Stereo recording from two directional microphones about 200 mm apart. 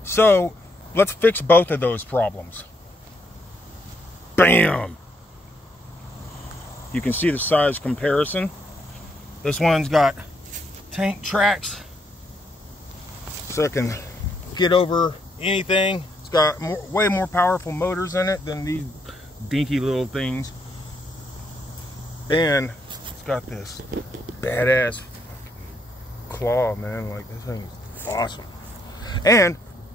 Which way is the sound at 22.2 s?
20° left (ahead or behind).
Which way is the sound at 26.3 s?
15° left (ahead or behind).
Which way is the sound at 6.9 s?
10° left (ahead or behind).